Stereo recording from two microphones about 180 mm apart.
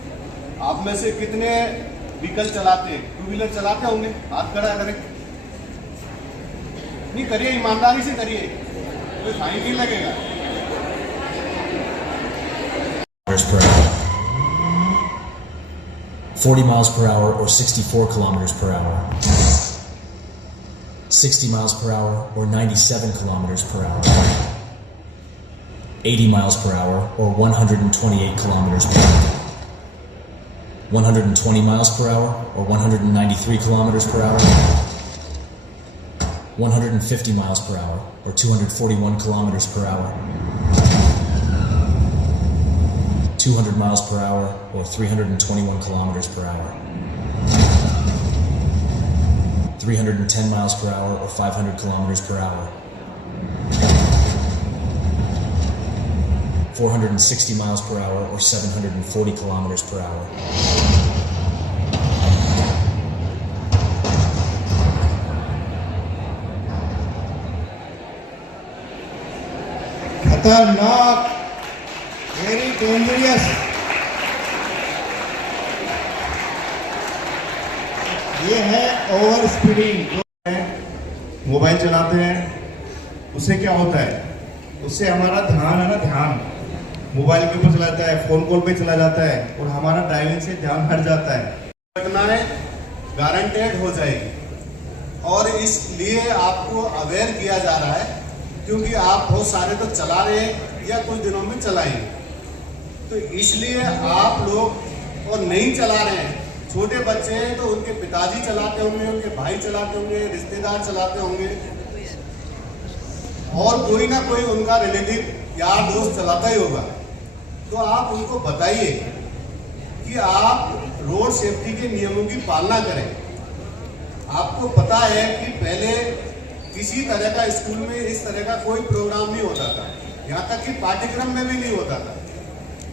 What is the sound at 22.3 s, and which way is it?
A man's voice, 85° right.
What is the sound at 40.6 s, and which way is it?
Vehicle, 75° right (ahead or behind).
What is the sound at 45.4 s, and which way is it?
Speech, 75° right (ahead or behind).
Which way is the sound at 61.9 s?
40° right (ahead or behind).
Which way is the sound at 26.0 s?
80° right.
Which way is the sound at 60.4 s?
55° right (ahead or behind).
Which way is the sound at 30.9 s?
80° right.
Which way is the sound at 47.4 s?
75° right (ahead or behind).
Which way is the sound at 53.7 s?
75° right (ahead or behind).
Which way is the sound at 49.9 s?
80° right.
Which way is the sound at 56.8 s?
75° right (ahead or behind).